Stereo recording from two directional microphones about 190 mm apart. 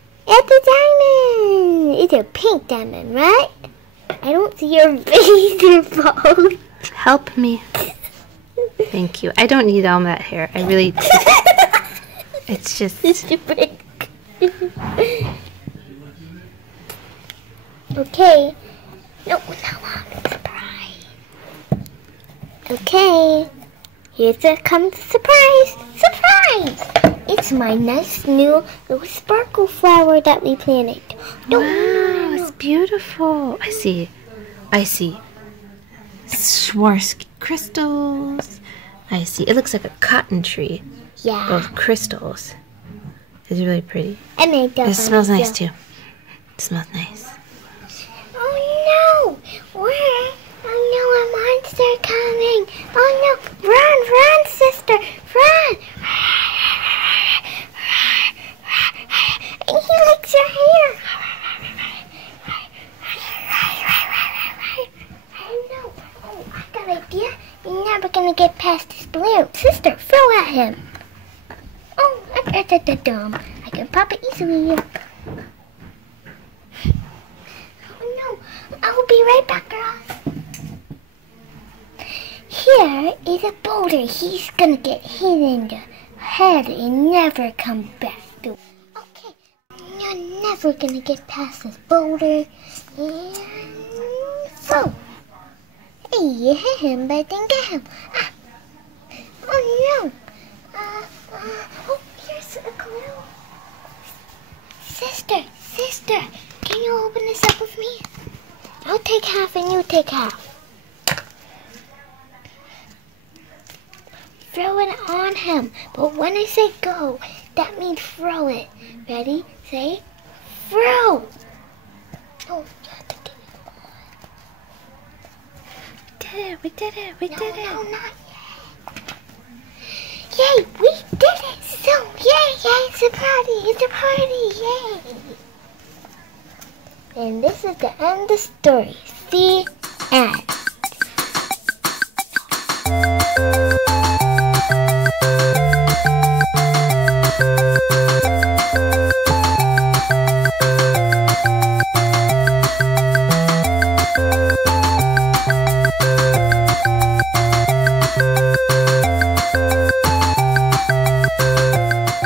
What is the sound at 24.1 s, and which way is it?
A child's voice, 25° right (ahead or behind).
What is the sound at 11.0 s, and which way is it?
Giggle, 40° right (ahead or behind).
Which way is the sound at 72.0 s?
45° right (ahead or behind).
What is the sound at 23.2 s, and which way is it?
Babbling, 25° right (ahead or behind).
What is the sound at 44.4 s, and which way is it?
Speech, 40° right (ahead or behind).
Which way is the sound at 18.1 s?
35° right (ahead or behind).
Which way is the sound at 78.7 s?
45° right (ahead or behind).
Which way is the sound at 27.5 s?
20° right (ahead or behind).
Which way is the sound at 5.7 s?
45° right (ahead or behind).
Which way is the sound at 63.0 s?
45° right (ahead or behind).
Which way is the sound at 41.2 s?
35° right (ahead or behind).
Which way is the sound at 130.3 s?
40° right (ahead or behind).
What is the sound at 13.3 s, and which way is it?
Speech, 35° right (ahead or behind).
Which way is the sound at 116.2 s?
35° right (ahead or behind).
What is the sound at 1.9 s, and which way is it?
A child's voice, 35° right (ahead or behind).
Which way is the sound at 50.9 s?
35° right (ahead or behind).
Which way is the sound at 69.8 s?
40° right (ahead or behind).